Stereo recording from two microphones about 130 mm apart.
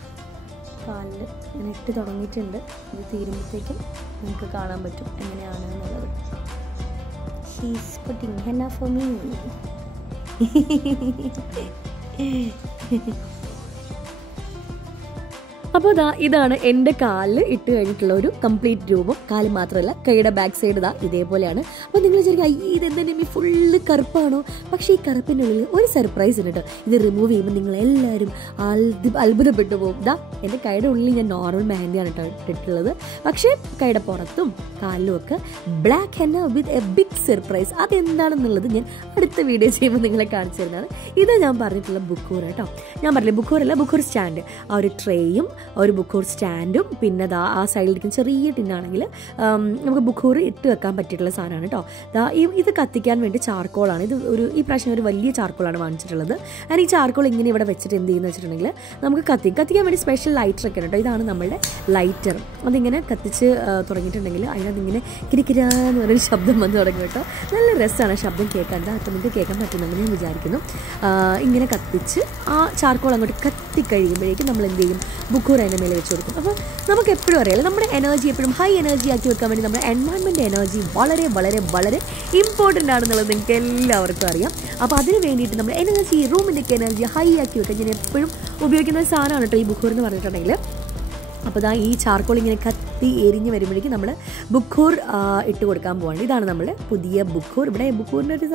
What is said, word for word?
കാലിൽ ഞാൻ ഇട്ട് തുടങ്ങിയിട്ടുണ്ട്. ഇത് തീരുമ്പോഴത്തേക്കും നിങ്ങൾക്ക് കാണാൻ പറ്റും എങ്ങനെയാണ് എന്നുള്ളത്. She's putting henna for me. അപ്പോൾ ഇതാ ഇതാണ് എൻ്റെ കാലിൽ ഇട്ട് കഴിഞ്ഞിട്ടുള്ള ഒരു കംപ്ലീറ്റ് രൂപം. കാല് മാത്രമല്ല, കൈയുടെ ബാക്ക് സൈഡ് ഇതാ ഇതേപോലെയാണ്. അപ്പോൾ നിങ്ങൾ വിചാരിക്കും അയ്യ ഇതെന്താ ഫുള്ള് കറുപ്പാണോ? പക്ഷേ ഈ കറുപ്പിൻ്റെ ഉള്ളിൽ ഒരു സർപ്രൈസ് ഉണ്ട് കേട്ടോ. ഇത് റിമൂവ് ചെയ്യുമ്പോൾ നിങ്ങളെല്ലാവരും അത്ഭുതപ്പെട്ടു പോകും. ഇതാ എൻ്റെ കൈയുടെ ഉള്ളിൽ ഞാൻ നോർമൽ മെഹന്തിയാണ് കേട്ടോ ഇട്ടിട്ടുള്ളത്. പക്ഷേ കൈയുടെ പുറത്തും കാലിലും ഒക്കെ black henna with a big surprise. അതെന്താണെന്നുള്ളത് ഞാൻ അടുത്ത വീഡിയോ ചെയ്യുമ്പോൾ നിങ്ങളെ കാണിച്ചു തരുന്നതാണ്. ഇത് ഞാൻ പറഞ്ഞിട്ടുള്ള ബുക്കൂർ കേട്ടോ. ഞാൻ പറഞ്ഞില്ലേ ബുക്കൂറല്ല, ബുക്കൂർ സ്റ്റാൻഡ്. ആ ഒരു ട്രേയും ഒരു ബുക്കൂർ സ്റ്റാൻഡും പിന്നെ ദാ ആ സൈഡിലിരിക്കുന്ന ചെറിയ ടിന്നാണെങ്കിൽ നമുക്ക് ബുക്കൂർ ഇട്ട് വെക്കാൻ പറ്റിയിട്ടുള്ള സാധനമാണ് കേട്ടോ. ദാ ഈ ഇത് കത്തിക്കാൻ വേണ്ടി ചാർക്കോളാണ്. ഇത് ഒരു ഈ പ്രാവശ്യം ഒരു വലിയ ചാർക്കോളാണ് വാങ്ങിച്ചിട്ടുള്ളത്. ഞാൻ ഈ ചാർക്കോൾ ഇങ്ങനെ ഇവിടെ വെച്ചിട്ട് എന്ത് ചെയ്യുന്നത് വെച്ചിട്ടുണ്ടെങ്കിൽ നമുക്ക് കത്തി കത്തിക്കാൻ വേണ്ടി സ്പെഷ്യൽ ലൈറ്ററൊക്കെ കേട്ടോ. ഇതാണ് നമ്മളുടെ ലൈറ്റർ. അതിങ്ങനെ കത്തിച്ച് തുടങ്ങിയിട്ടുണ്ടെങ്കിൽ അതിനകത്തിങ്ങനെ കിരിക്കിരാന്ന് പറയുന്ന ശബ്ദം വന്ന് തുടങ്ങും കേട്ടോ. നല്ല രസമാണ് ശബ്ദം കേൾക്കാൻ. അപ്പം നിങ്ങൾക്ക് കേൾക്കാൻ പറ്റുന്നുണ്ടെന്ന് ഞാൻ വിചാരിക്കുന്നു. ഇങ്ങനെ കത്തിച്ച് ആ ചാർക്കോൾ അങ്ങോട്ട് കത്തി കഴിയുമ്പോഴേക്കും നമ്മൾ എന്ത് ചെയ്യും, ബുക്കൂർ അതിൻ്റെ മേലെ വെച്ച് കൊടുക്കും. അപ്പോൾ നമുക്ക് എപ്പോഴും അറിയാമല്ലോ നമ്മുടെ എനർജി എപ്പോഴും ഹൈ എനർജി ആക്കി വെക്കാൻ വേണ്ടി നമ്മുടെ എൻവയോൺമെൻറ്റ് എനർജി വളരെ വളരെ വളരെ ഇമ്പോർട്ടൻ്റ് ആണെന്നുള്ളത് നിങ്ങൾക്ക് എല്ലാവർക്കും അറിയാം. അപ്പോൾ അതിന് വേണ്ടിയിട്ട് നമ്മുടെ എനർജി റൂമിൻ്റെയൊക്കെ എനർജി ഹൈ ആക്കി വെക്കാൻ ഞാൻ എപ്പോഴും ഉപയോഗിക്കുന്ന ഒരു സാധനമാണ് കേട്ടോ ഈ ബുക്കൂർ എന്ന് പറഞ്ഞിട്ടുണ്ടെങ്കിൽ. അപ്പോൾ ഇതാ ഈ ചാർക്കോൾ ഇങ്ങനെ കത്തി എരിഞ്ഞ് വരുമ്പോഴേക്കും നമ്മൾ ബുക്കൂർ ഇട്ട് കൊടുക്കാൻ പോവാണ്. ഇതാണ് നമ്മുടെ പുതിയ ബുക്കൂർ. ഇവിടെ ബുക്കൂറിൻ്റെ ഒരു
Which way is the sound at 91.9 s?
25° right (ahead or behind).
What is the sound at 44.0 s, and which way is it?
A woman's voice, 25° right (ahead or behind).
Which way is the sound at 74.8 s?
30° left (ahead or behind).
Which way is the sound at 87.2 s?
25° right (ahead or behind).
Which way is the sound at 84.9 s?
10° right (ahead or behind).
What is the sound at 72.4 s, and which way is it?
A woman's voice, 25° right (ahead or behind).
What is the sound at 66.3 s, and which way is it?
Speech, 50° right (ahead or behind).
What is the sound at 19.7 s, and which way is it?
Speech, 35° right (ahead or behind).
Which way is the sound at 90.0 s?
25° right (ahead or behind).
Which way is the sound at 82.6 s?
15° right (ahead or behind).